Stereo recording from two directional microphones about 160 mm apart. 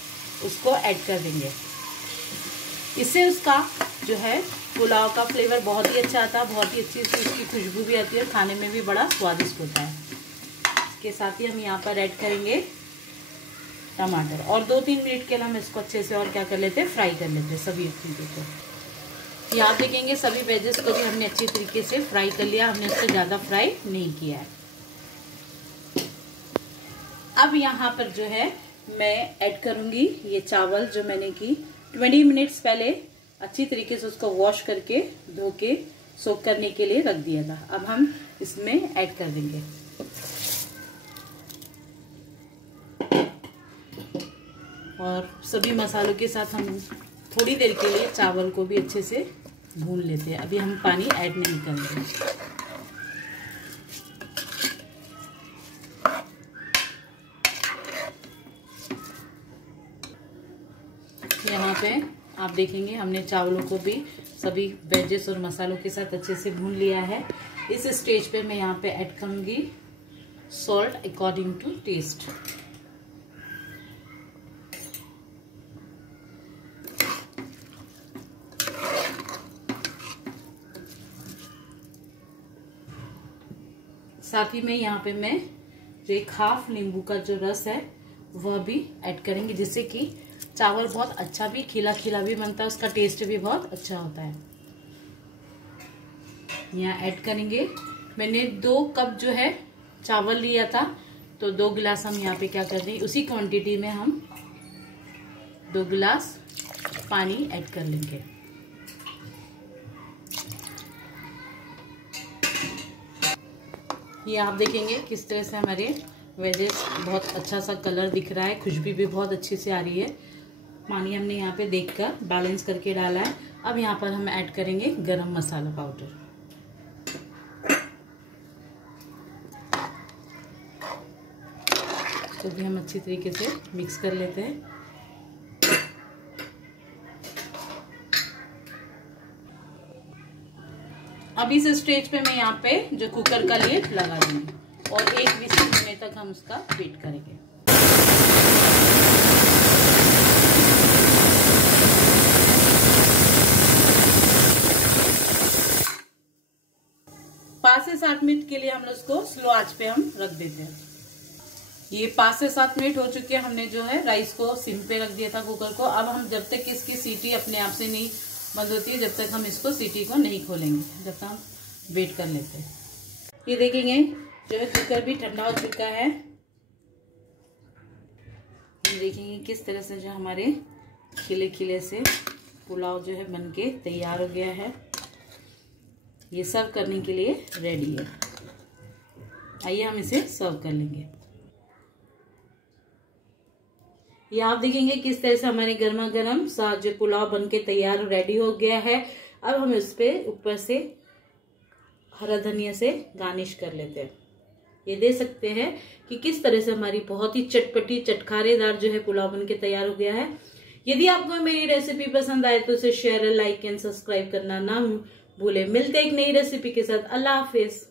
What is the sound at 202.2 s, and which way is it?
Speech, 15° left (ahead or behind).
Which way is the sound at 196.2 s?
20° left (ahead or behind).